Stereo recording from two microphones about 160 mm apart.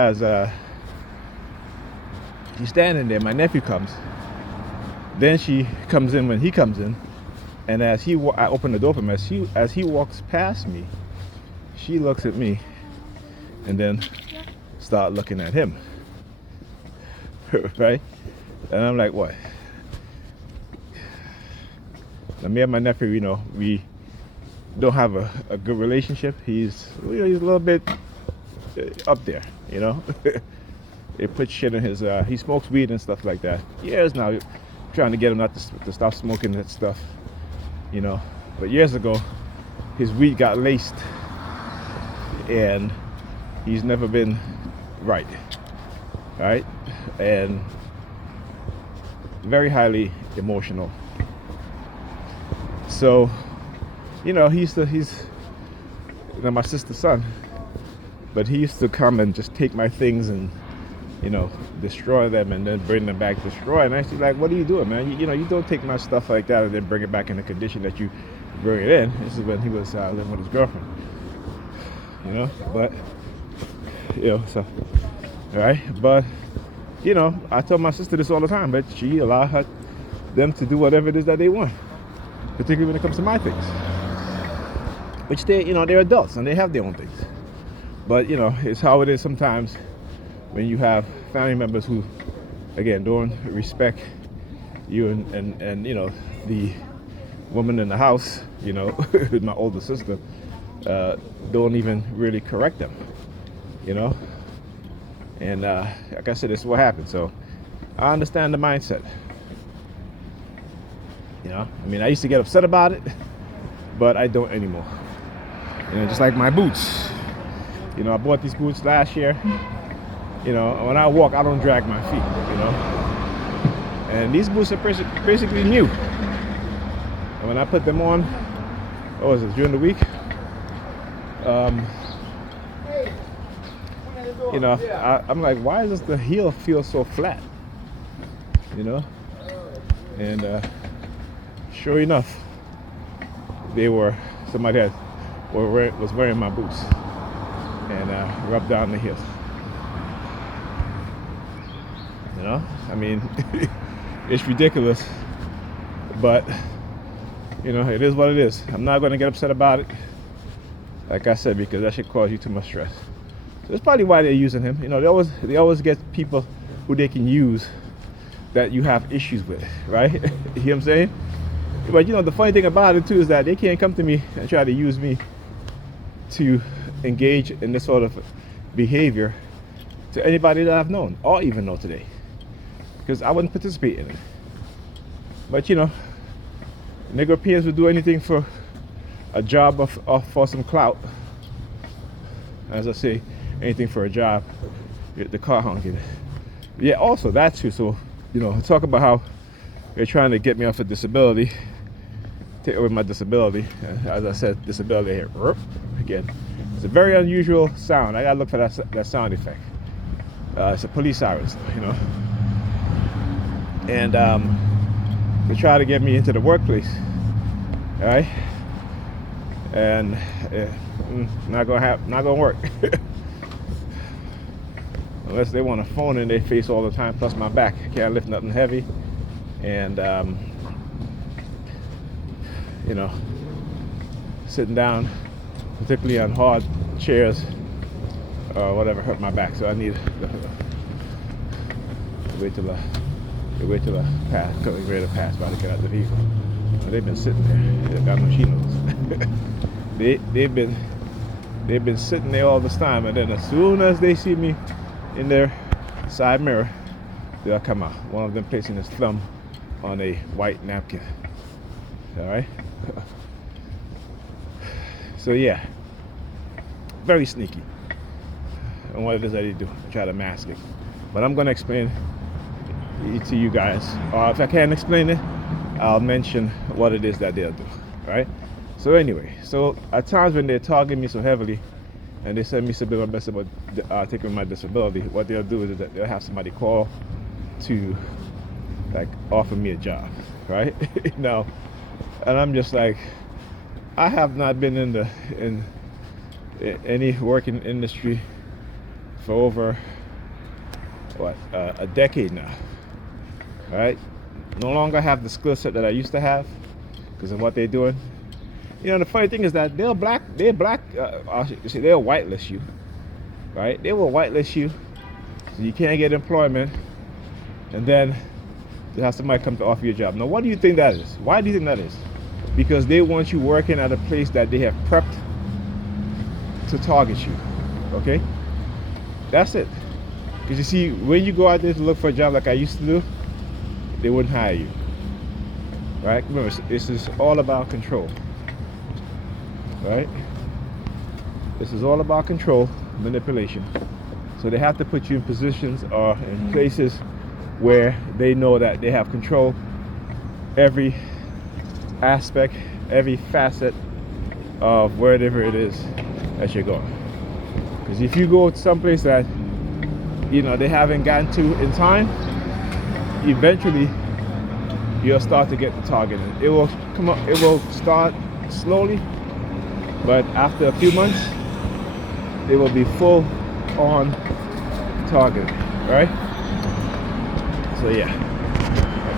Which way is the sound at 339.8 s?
50° right (ahead or behind).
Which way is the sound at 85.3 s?
65° right (ahead or behind).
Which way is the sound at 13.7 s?
65° right (ahead or behind).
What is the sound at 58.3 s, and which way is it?
Speech, 70° right (ahead or behind).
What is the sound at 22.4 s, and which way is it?
Speech, 60° right (ahead or behind).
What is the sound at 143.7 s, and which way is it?
Speech, 55° right (ahead or behind).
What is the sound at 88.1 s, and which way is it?
Speech, 65° right (ahead or behind).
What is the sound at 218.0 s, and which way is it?
Speech, 65° right (ahead or behind).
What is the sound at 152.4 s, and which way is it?
Speech, 60° right (ahead or behind).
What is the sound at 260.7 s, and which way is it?
Speech, 65° right (ahead or behind).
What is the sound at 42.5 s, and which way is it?
Speech, 65° right (ahead or behind).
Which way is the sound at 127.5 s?
70° right (ahead or behind).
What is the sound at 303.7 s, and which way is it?
Speech, 60° right (ahead or behind).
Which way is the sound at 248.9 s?
70° right (ahead or behind).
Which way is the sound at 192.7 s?
70° right (ahead or behind).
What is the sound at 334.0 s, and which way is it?
Speech, 55° right (ahead or behind).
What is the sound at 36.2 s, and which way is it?
Speech, 60° right (ahead or behind).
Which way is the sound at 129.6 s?
55° right (ahead or behind).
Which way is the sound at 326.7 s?
65° right (ahead or behind).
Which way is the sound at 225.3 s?
60° right (ahead or behind).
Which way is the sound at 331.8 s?
65° right (ahead or behind).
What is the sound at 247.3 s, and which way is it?
Speech, 55° right (ahead or behind).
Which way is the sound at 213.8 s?
70° right (ahead or behind).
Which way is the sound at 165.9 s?
65° right (ahead or behind).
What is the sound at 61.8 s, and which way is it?
Speech, 70° right (ahead or behind).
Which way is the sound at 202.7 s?
60° right (ahead or behind).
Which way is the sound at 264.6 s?
65° right (ahead or behind).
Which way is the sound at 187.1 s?
60° right (ahead or behind).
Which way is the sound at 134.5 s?
60° right (ahead or behind).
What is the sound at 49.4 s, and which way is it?
Speech, 65° right (ahead or behind).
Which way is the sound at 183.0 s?
65° right (ahead or behind).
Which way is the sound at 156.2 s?
65° right (ahead or behind).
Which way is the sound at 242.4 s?
60° right (ahead or behind).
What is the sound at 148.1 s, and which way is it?
Speech, 60° right (ahead or behind).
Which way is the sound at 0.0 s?
65° right (ahead or behind).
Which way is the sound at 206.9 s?
65° right (ahead or behind).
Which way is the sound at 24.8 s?
60° right (ahead or behind).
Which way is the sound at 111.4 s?
60° right (ahead or behind).